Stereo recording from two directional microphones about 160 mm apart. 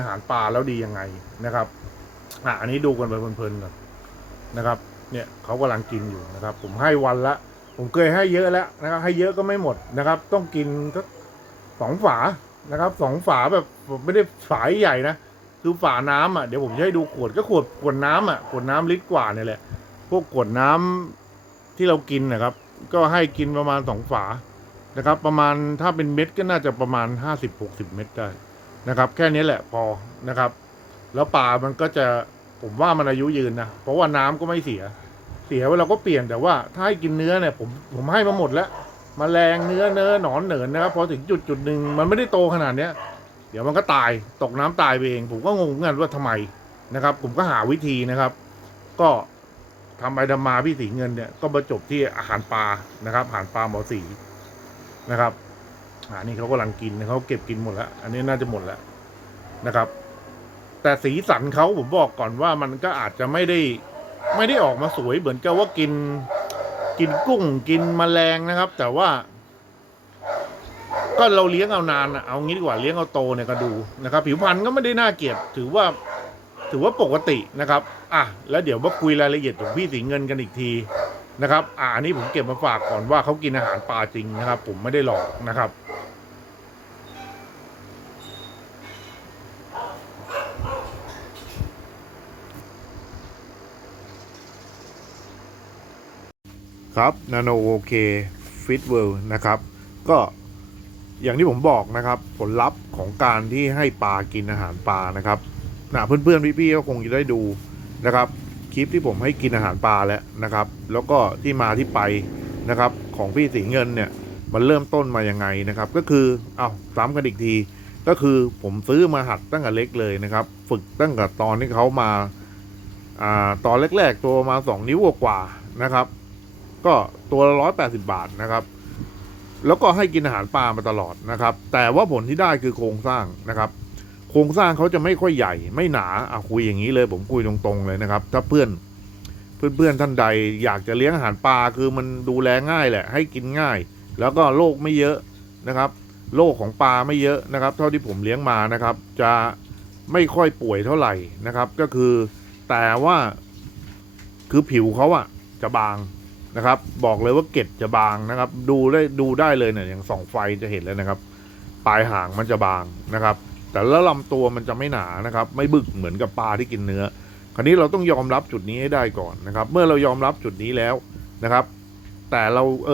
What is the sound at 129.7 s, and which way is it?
Speech, 10° right (ahead or behind).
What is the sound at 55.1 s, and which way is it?
Speech, 5° left (ahead or behind).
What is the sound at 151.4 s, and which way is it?
Speech, 10° right (ahead or behind).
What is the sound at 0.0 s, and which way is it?
Speech, centre (ahead or behind).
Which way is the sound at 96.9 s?
15° right (ahead or behind).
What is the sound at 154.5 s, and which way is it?
Speech, 10° right (ahead or behind).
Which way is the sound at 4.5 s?
Centre (ahead or behind).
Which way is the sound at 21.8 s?
Centre (ahead or behind).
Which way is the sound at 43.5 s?
Centre (ahead or behind).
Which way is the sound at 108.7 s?
10° right (ahead or behind).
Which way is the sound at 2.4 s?
Centre (ahead or behind).